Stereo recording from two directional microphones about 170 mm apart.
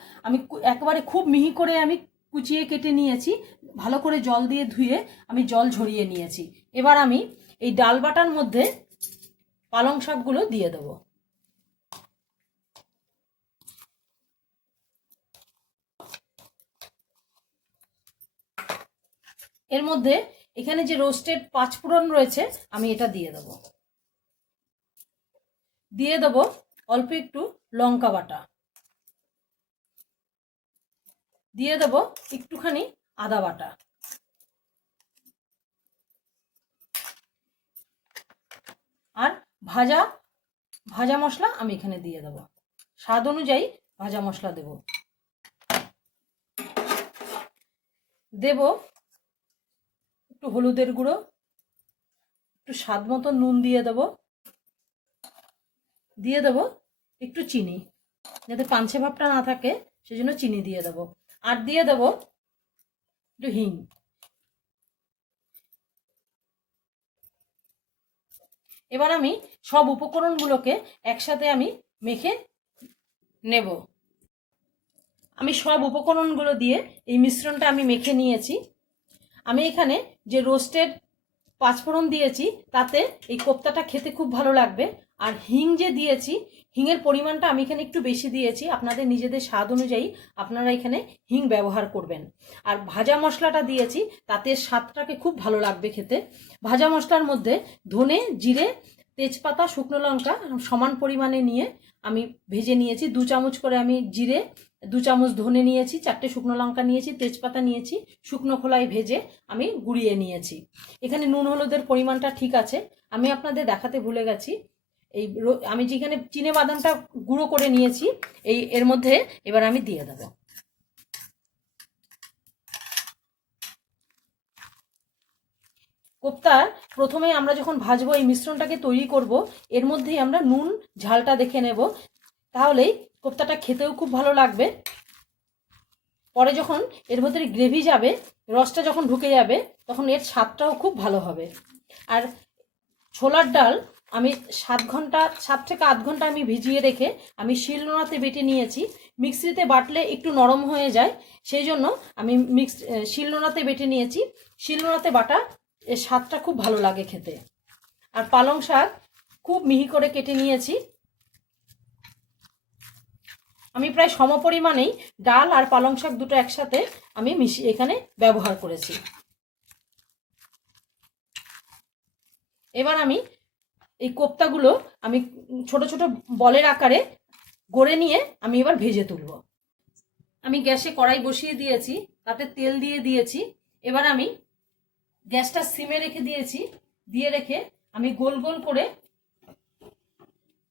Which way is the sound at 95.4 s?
35° right (ahead or behind).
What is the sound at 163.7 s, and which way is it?
A woman's voice, 40° right (ahead or behind).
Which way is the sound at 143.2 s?
35° right (ahead or behind).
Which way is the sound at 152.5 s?
35° right (ahead or behind).